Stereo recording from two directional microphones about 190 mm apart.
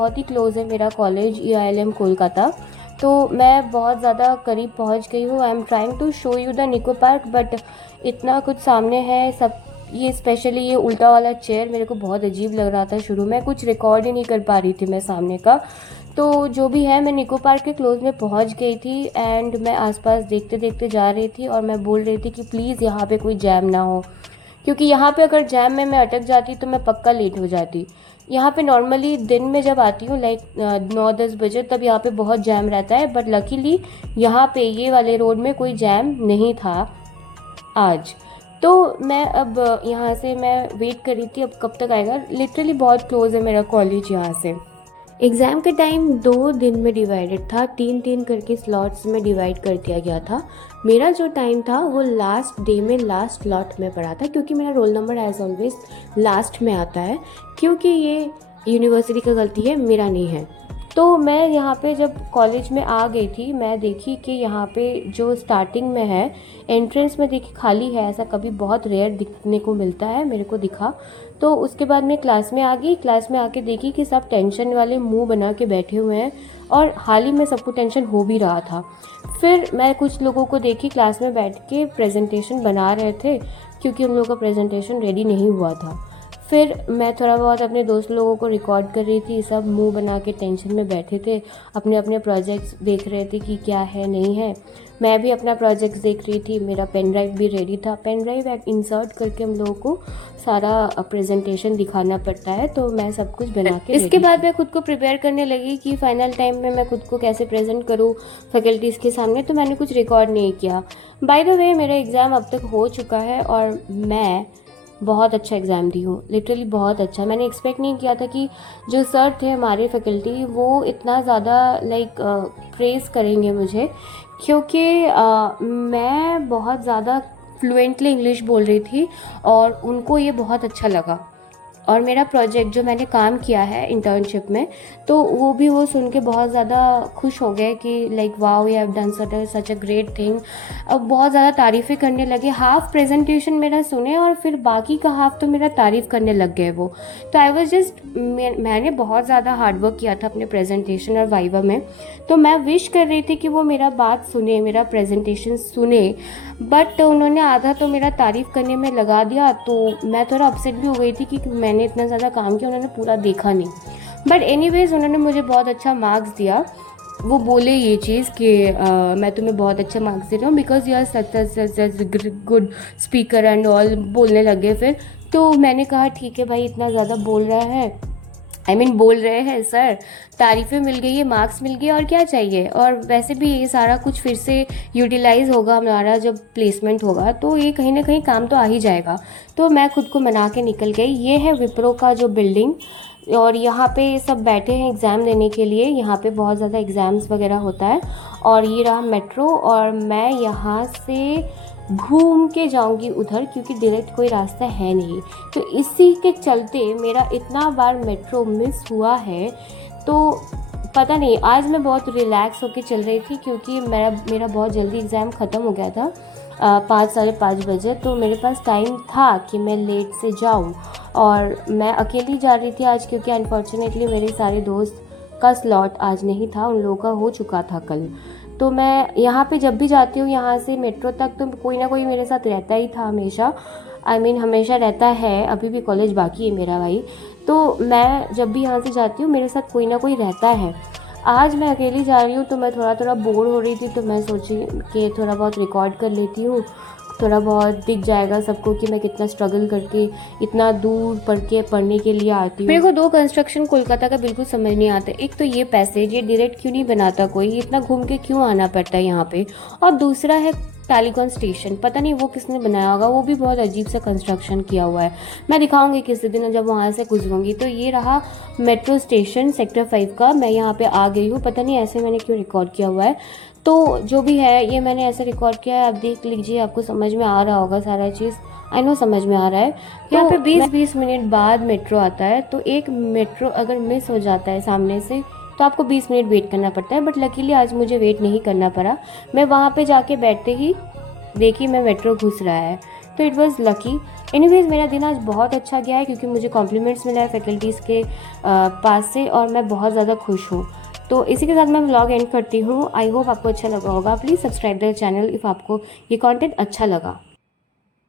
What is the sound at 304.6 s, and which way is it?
A woman's voice, 35° left (ahead or behind).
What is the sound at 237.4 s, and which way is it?
Speech, 20° left (ahead or behind).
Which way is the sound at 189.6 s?
40° left (ahead or behind).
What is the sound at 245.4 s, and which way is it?
Speech, centre (ahead or behind).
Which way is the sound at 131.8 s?
45° left (ahead or behind).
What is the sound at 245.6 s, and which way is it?
Speech, 20° left (ahead or behind).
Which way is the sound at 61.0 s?
25° left (ahead or behind).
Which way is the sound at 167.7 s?
50° left (ahead or behind).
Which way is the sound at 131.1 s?
45° left (ahead or behind).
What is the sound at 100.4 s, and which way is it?
A woman's voice, 25° left (ahead or behind).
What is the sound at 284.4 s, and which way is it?
A woman's voice, 35° left (ahead or behind).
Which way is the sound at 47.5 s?
35° left (ahead or behind).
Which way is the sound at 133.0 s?
45° left (ahead or behind).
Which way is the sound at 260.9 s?
35° left (ahead or behind).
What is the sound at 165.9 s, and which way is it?
A woman's voice, 45° left (ahead or behind).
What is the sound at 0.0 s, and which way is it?
A woman's voice, 25° left (ahead or behind).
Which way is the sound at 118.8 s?
25° left (ahead or behind).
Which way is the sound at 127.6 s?
40° left (ahead or behind).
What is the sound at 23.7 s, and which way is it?
A woman's voice, 25° left (ahead or behind).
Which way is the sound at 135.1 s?
40° left (ahead or behind).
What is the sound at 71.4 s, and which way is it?
A woman's voice, 25° left (ahead or behind).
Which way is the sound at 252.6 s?
45° left (ahead or behind).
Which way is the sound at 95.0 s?
30° left (ahead or behind).